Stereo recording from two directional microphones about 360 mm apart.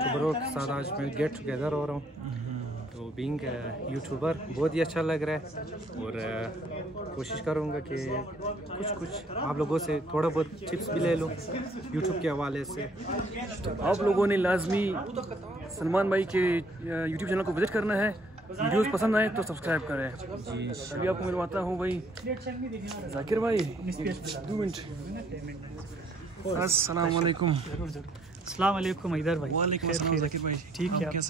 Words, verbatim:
खबरों के साथ आज मैं गेट टुगेदर हो रहा हूँ, तो बीइंग यूट्यूबर बहुत ही अच्छा लग रहा है और कोशिश करूँगा कि कुछ कुछ आप लोगों से थोड़ा बहुत टिप्स भी ले लूँ यूट्यूब के हवाले से। तो आप लोगों ने लाजमी सलमान भाई के यूट्यूब चैनल को विजिट करना है, वीडियोस पसंद आए तो सब्सक्राइब करें जी। अभी आपको मिलवाता हूँ भाई जाकिर भाई, दो मिनट। अस्सलाम वालेकुम। अस्सलाम वालेकुम हैदर भाई। वालेकुम अस्सलाम जाकिर भाई, ठीक है?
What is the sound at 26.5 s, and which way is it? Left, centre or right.
Speech, centre.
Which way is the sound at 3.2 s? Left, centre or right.
Centre.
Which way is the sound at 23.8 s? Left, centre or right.
Right.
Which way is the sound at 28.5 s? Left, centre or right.
Centre.